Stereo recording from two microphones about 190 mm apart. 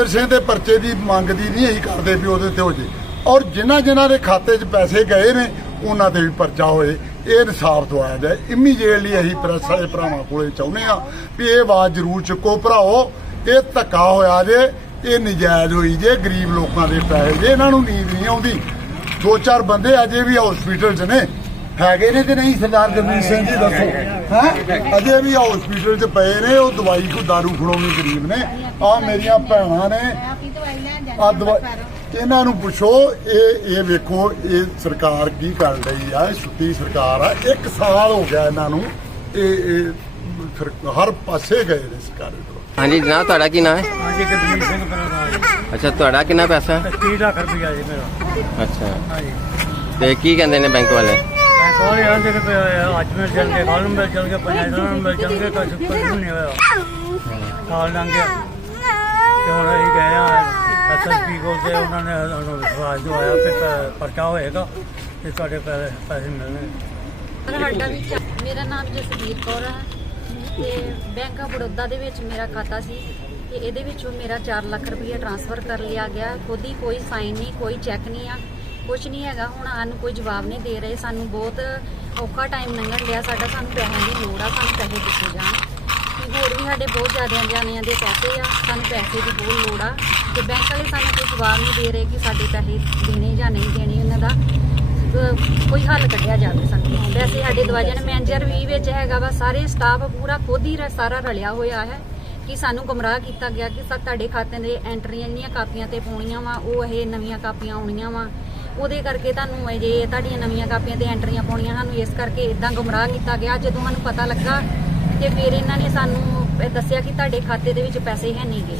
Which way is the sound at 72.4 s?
Centre (ahead or behind).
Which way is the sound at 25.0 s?
20° left (ahead or behind).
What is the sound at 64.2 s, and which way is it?
A man's voice, 5° right (ahead or behind).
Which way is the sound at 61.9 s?
5° right (ahead or behind).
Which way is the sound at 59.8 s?
5° right (ahead or behind).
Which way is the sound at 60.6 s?
5° left (ahead or behind).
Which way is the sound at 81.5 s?
Centre (ahead or behind).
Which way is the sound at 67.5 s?
Centre (ahead or behind).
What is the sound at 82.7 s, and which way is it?
Speech, 25° right (ahead or behind).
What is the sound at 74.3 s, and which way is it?
Speech, 5° right (ahead or behind).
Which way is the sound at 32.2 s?
15° right (ahead or behind).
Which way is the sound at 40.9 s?
5° right (ahead or behind).